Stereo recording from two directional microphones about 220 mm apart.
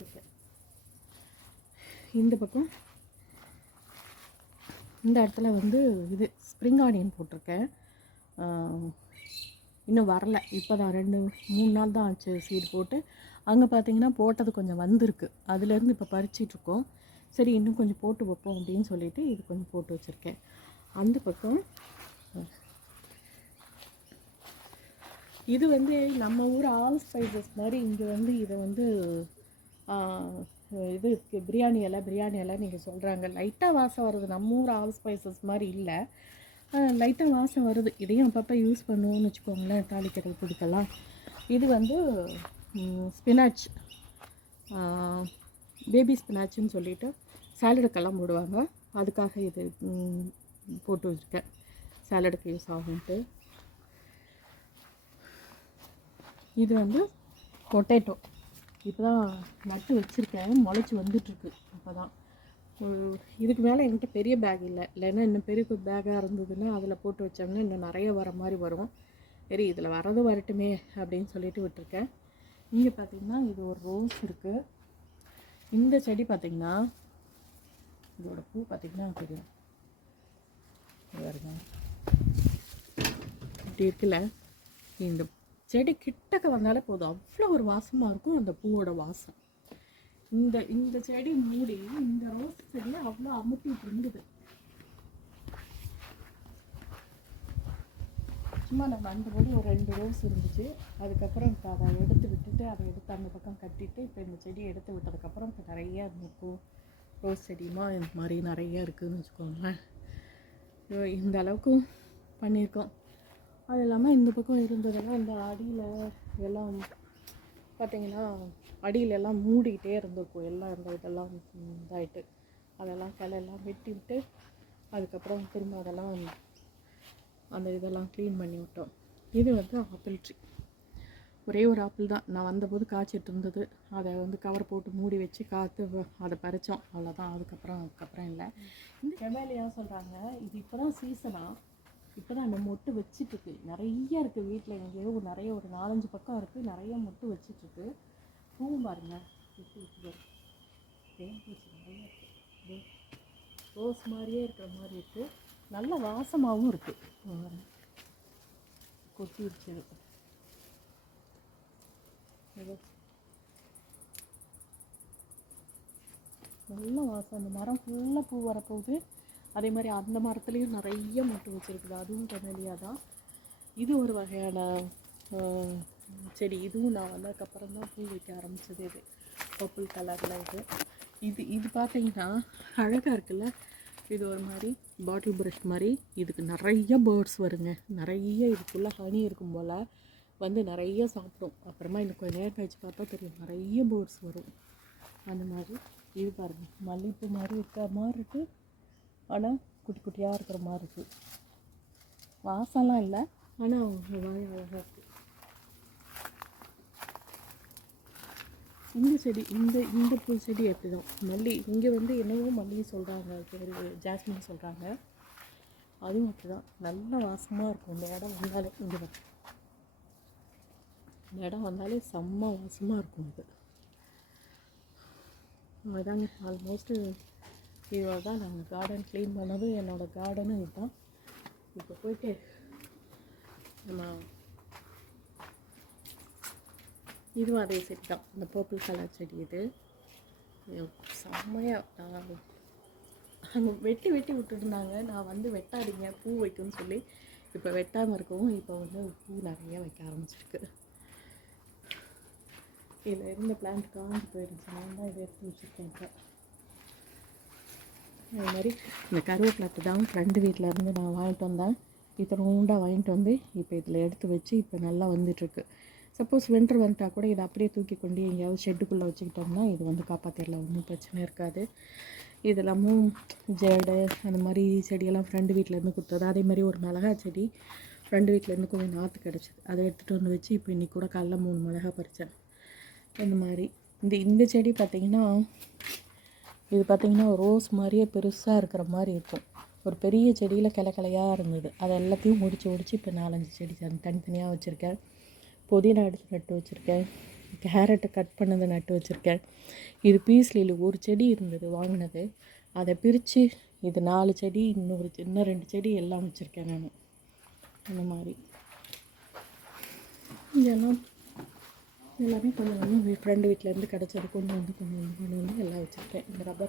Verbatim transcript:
இந்த பக்கம் இந்த இடத்துல வந்து இது ஸ்ப்ரிங் ஆனியன் போட்டிருக்கேன். இன்னும் வரல, இப்போ தான் ரெண்டு மூணு நாள் தான் ஆச்சு சீடு போட்டு. அங்கே பார்த்தீங்கன்னா போட்டது கொஞ்சம் வந்திருக்கு, அதுலேருந்து இப்போ பறிச்சிட்ருக்கோம். சரி இன்னும் கொஞ்சம் போட்டு வைப்போம் அப்படின்னு சொல்லிவிட்டு இது கொஞ்சம் போட்டு வச்சுருக்கேன். அந்த பக்கம் இது வந்து நம்ம ஊர் ஆல் ஸ்பைசஸ் மாதிரி இங்கே வந்து இதை வந்து இது பிரியாணி இலை பிரியாணி இலை நீங்கள் சொல்கிறாங்க. லைட்டாக வாசம் வருது, நம்ம ஊர் ஆல் ஸ்பைசஸ் மாதிரி இல்லை, லைட்டாக வாசம் வருது. இதையும் அப்பப்போ யூஸ் பண்ணுவோம்னு வச்சுக்கோங்களேன், தாளிக்கிறது பிடிக்கலாம். இது வந்து ஸ்பினாச், பேபி ஸ்பினாச்சுன்னு சொல்லிவிட்டு சாலடுக்கெல்லாம் போடுவாங்க, அதுக்காக இது போட்டு வச்சுருக்கேன், சாலடுக்கு யூஸ் ஆகும்ட்டு. இது வந்து பொட்டேட்டோ, இப்போ தான் நட்டு வச்சுருக்கேன், முளைச்சி வந்துட்டுருக்கு இப்போ தான். இதுக்கு மேலே என்கிட்ட பெரிய பேக் இல்லை, இல்லைன்னா இன்னும் பெரிய பேக்காக இருந்ததுன்னா அதில் போட்டு வச்சோம்னா இன்னும் நிறைய வர மாதிரி வரும். சரி இதில் வரது வரட்டுமே அப்படின்னு சொல்லிட்டு விட்டுருக்கேன். இங்கே பார்த்திங்கன்னா இது ஒரு ரோஸ் இருக்குது. இந்த செடி பார்த்திங்கன்னா இதோட பூ பார்த்திங்கன்னா தெரியும், பாருங்க இப்படி இருக்குல்ல. இந்த செடி கிட்டக்க வந்தாலே போதும், அவ்வளோ ஒரு வாசமாக இருக்கும் அந்த பூவோட வாசம். இந்த இந்த செடி மூடி இந்த ரோஸ் செடி அவ்வளோ அமுட்டிட்டு இருந்தது. சும்மா நம்ம அந்த போது ஒரு ரெண்டு ரோஸ் இருந்துச்சு, அதுக்கப்புறம் இப்போ அதை எடுத்து விட்டுட்டு அதை எடுத்து அந்த பக்கம் கட்டிட்டு இப்போ இந்த செடியை எடுத்து விட்டதுக்கப்புறம் இப்போ நிறையா இருக்கும் ரோஸ் செடியுமா இந்த மாதிரி நிறைய இருக்குதுன்னு வச்சுக்கோங்களேன். இந்த அளவுக்கு பண்ணியிருக்கோம். அது இல்லாமல் இந்த பக்கம் இருந்ததெல்லாம் இந்த அடியில் எல்லாம் பார்த்திங்கன்னா அடியில் எல்லாம் மூடிக்கிட்டே இருந்திருக்கும், எல்லாம் இந்த இதெல்லாம் இதாகிட்டு அதெல்லாம் கிளையெல்லாம் வெட்டி விட்டு அதுக்கப்புறம் திரும்ப அதெல்லாம் அந்த இதெல்லாம் க்ளீன் பண்ணி விட்டோம். இது வந்து ஆப்பிள் ட்ரீ, ஒரே ஒரு ஆப்பிள் தான் நான் வந்தபோது காய்ச்சிட்டு இருந்தது, அதை வந்து கவர் போட்டு மூடி வச்சு காற்று அதை பறித்தோம், அவ்வளோதான். அதுக்கப்புறம் அதுக்கப்புறம் இல்லை. இந்த கெமேலியா சொல்கிறாங்க, இது இப்போ தான் சீசனாக, இப்போ தான் அந்த மொட்டு வச்சிட்ருக்கு, நிறைய இருக்குது வீட்டில், எங்கேயோ நிறைய ஒரு நாலஞ்சு பக்கம் இருக்குது, நிறைய மொட்டு வச்சிட்ருக்கு. பூவும் பாருங்கள் தேன் பூச்சி நிறைய இருக்குது, ரோஸ் மாதிரியே இருக்கிற மாதிரி இருக்குது, நல்ல வாசமாகவும் இருக்குது. கொட்டி வச்சது நல்ல வாசம். அந்த மரம் ஃபுல்லாக பூ வரப்போகுது. அதே மாதிரி அந்த மரத்துலேயும் நிறைய மொட்டு வச்சுருக்குது. அதுவும் டெனலியா தான். இது ஒரு வகையான செடி. இதுவும் நான் வந்ததுக்கப்புறம் தான் பூ வைக்க ஆரம்பித்தது. இது பர்பிள் கலரில் இது இது இது பார்த்தீங்கன்னா அழகாக இருக்குல்ல. இது ஒரு மாதிரி பாட்டில் ப்ரஷ் மாதிரி. இதுக்கு நிறைய பேர்ட்ஸ் வருங்க. நிறைய இதுக்குள்ளே ஹனி இருக்கும் போல் வந்து நிறைய சாப்பிடும். அப்புறமா இன்னும் கொஞ்சம் நேரம் கழிச்சு பார்த்தா தெரியும் நிறைய பேர்ட்ஸ் வரும். அந்த மாதிரி இது பாருங்கள், மல்லிகைப்பூ மாதிரி இருக்கிற மாதிரி இருக்குது. ஆனால் குட்டி குட்டியாக இருக்கிற மாதிரி இருக்குது. வாசம்லாம் இல்லை, ஆனால் வாய் அழகாக இருக்குது. இந்த செடி இந்த இந்த பூ செடி எப்படி தான் மல்லி. இங்கே வந்து என்னவோ மல்லி சொல்கிறாங்க, பேர் ஜாஸ்மின் சொல்கிறாங்க. அதுவும் அப்படி தான் நல்ல வாசமாக இருக்கும். இந்த இடம் வந்தாலே இங்கே தான் இந்த இடம் வந்தாலே செம்ம வாசமாக இருக்கும். இது அதாங்க ஆல்மோஸ்ட்டு இவ்வளோ தான் நாங்கள் கார்டன் க்ளீன் பண்ணதும். என்னோடய கார்டனும் இதுதான். இப்போ போயிட்டு நம்ம இதுவும் அதே செடி தான், இந்த பர்பிள் கலர் செடி. இது செம்மையாக நான் அங்கே வெட்டி வெட்டி விட்டுருந்தாங்க. நான் வந்து வெட்டாதீங்க பூ வைக்கும்னு சொல்லி இப்போ வெட்டாமல் இருக்கவும் இப்போ வந்து பூ நிறைய வைக்க ஆரம்பிச்சிருக்கு. இதில் இருந்த பிளான்ட் காஞ்சி போயிடுச்சு. நான் தான் இதை எடுத்து வச்சுருக்கேன். இப்போ அது மாதிரி இந்த கருவேப்பிலை தான் ஃப்ரெண்டு வீட்டில் இருந்து நான் வாங்கிட்டு வந்தேன். இத்தனை உண்டாக வாங்கிட்டு வந்து இப்போ இதில் எடுத்து வச்சு இப்போ நல்லா வந்துட்டுருக்கு. சப்போஸ் வின்டர் வந்துட்டால் கூட இதை அப்படியே தூக்கி கொண்டு எங்கேயாவது ஷெட்டுக்குள்ளே வச்சுக்கிட்டோம்னா இது வந்து காப்பாற்றிடலாம். ஒன்றும் பிரச்சனை இருக்காது. இதெல்லாமும் ஜேடு அந்த மாதிரி செடியெல்லாம் ஃப்ரெண்டு வீட்டிலேருந்து கொடுத்தது. அதே மாதிரி ஒரு மிளகா செடி ஃப்ரெண்டு வீட்டிலேருந்து கொஞ்சம் நாற்று கிடச்சிது. அதை எடுத்துகிட்டு வந்து வச்சு இப்போ இன்றைக்கி கூட காலைல மூணு மிளகா பறித்தேன். இந்த மாதிரி இந்த இந்த செடி பார்த்திங்கன்னா இது பார்த்திங்கன்னா ரோஸ் மாதிரியே பெருசாக இருக்கிற மாதிரி இருக்கும். ஒரு பெரிய செடியில் கிளை கிளையாக இருந்தது. அதை எல்லாத்தையும் முடிச்சு முடிச்சு இப்போ நாலஞ்சு செடி தனித்தனியாக வச்சுருக்கேன். புதினா எடுத்து நட்டு வச்சுருக்கேன். கேரட்டை கட் பண்ணதை நட்டு வச்சுருக்கேன். இது பீஸ் லில்லி ஒரு செடி இருந்தது வாங்கினது. அதை பிரித்து இது நாலு செடி, இன்னொரு இன்னும் ரெண்டு செடி எல்லாம் வச்சுருக்கேன் நான். அந்த மாதிரி இதெல்லாம் எல்லாமே கொஞ்சம் கொஞ்சம் ஃப்ரெண்டு வீட்டிலேருந்து கிடச்சது கொண்டு வந்து கொஞ்சம் வந்து கொண்டு வந்து எல்லாம் வச்சுருக்கேன். இந்த ரப்பர்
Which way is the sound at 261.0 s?
25° right (ahead or behind).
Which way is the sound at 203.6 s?
50° right (ahead or behind).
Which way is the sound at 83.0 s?
35° right (ahead or behind).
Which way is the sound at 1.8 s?
50° left (ahead or behind).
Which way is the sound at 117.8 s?
40° right (ahead or behind).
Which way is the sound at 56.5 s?
55° left (ahead or behind).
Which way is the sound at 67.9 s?
50° left (ahead or behind).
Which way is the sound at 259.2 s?
55° right (ahead or behind).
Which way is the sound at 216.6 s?
40° left (ahead or behind).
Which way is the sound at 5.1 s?
50° left (ahead or behind).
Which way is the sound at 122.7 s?
35° right (ahead or behind).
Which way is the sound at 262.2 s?
35° right (ahead or behind).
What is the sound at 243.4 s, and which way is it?
Speech, 55° right (ahead or behind).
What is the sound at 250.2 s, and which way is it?
Speech, 40° right (ahead or behind).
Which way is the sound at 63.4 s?
50° left (ahead or behind).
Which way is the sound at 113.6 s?
55° left (ahead or behind).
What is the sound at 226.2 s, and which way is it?
Speech, 55° left (ahead or behind).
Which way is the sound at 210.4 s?
50° left (ahead or behind).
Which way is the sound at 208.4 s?
15° right (ahead or behind).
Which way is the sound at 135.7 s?
50° right (ahead or behind).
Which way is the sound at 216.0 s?
30° left (ahead or behind).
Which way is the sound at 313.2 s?
45° right (ahead or behind).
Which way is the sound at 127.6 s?
45° right (ahead or behind).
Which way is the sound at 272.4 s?
45° right (ahead or behind).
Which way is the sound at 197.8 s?
25° right (ahead or behind).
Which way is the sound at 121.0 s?
50° right (ahead or behind).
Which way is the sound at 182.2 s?
50° right (ahead or behind).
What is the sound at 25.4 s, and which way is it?
Speech, 55° left (ahead or behind).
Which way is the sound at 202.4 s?
20° right (ahead or behind).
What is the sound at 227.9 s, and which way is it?
Speech, 35° left (ahead or behind).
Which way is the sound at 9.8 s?
50° left (ahead or behind).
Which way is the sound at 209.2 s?
Centre (ahead or behind).